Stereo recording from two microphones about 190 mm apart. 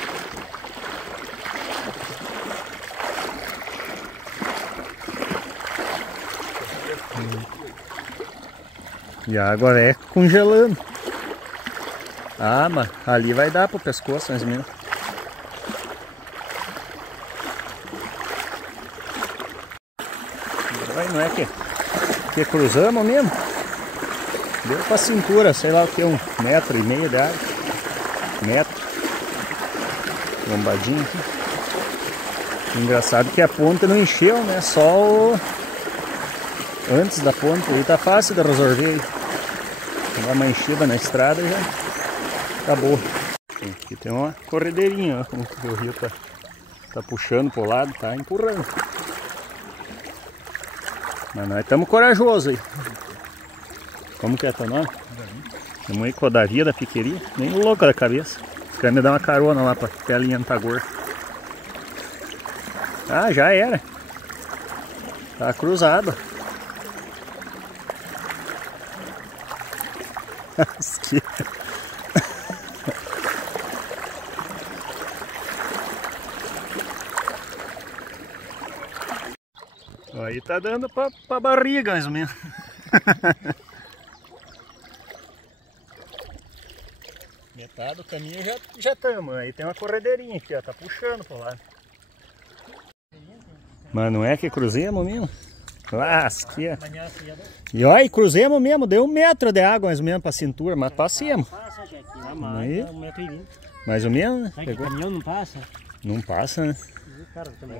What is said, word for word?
E a água é congelando. Ah, mas ali vai dar pro pescoço, mais ou menos. Não é que, que cruzamos mesmo? Deu pra cintura, sei lá o que, um metro e meio de água. Metro. Lombadinho aqui. Engraçado que a ponta não encheu, né? Só o... antes da ponta. Aí tá fácil de resolver. Dá uma enchida na estrada e já acabou. Aqui tem uma corredeirinha, ó, como que o rio tá, tá puxando pro lado, tá empurrando. Mas nós estamos corajosos aí. Como que é teu nome? Estamos aí com a Davi da Piqueria. Nem louco da cabeça. Quer me dar uma carona lá pra até a linha Antagor. Ah, já era. Tá cruzado. Aí tá dando pra, pra barriga mais ou menos. Metade do caminho já já estamos. Aí tem uma corredeirinha aqui, ó, tá puxando pro lado. Mas não é que cruzemos mesmo? Lasqueira. E olha, cruzemos mesmo, deu um metro de água mais ou menos pra cintura, mas passemos. Aí, mais ou menos, né? O caminhão não passa? Não passa, né?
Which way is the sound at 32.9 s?
15° left (ahead or behind).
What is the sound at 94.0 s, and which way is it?
Speech, 5° left (ahead or behind).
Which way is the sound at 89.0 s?
15° right (ahead or behind).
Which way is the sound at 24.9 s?
20° left (ahead or behind).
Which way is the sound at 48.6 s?
15° right (ahead or behind).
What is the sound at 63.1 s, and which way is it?
Speech, 10° left (ahead or behind).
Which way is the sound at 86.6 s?
35° right (ahead or behind).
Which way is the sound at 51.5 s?
15° left (ahead or behind).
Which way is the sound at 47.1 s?
15° left (ahead or behind).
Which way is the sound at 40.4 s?
15° left (ahead or behind).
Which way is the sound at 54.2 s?
25° left (ahead or behind).